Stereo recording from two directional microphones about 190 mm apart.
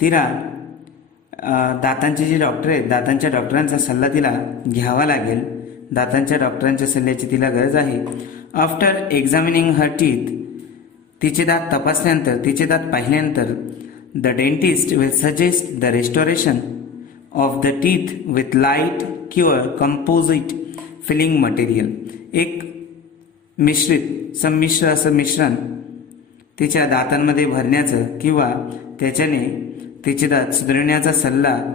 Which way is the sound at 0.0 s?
45° left (ahead or behind).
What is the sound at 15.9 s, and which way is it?
A man's voice, 45° left (ahead or behind).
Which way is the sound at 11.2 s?
50° left (ahead or behind).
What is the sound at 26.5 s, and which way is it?
A man's voice, 50° left (ahead or behind).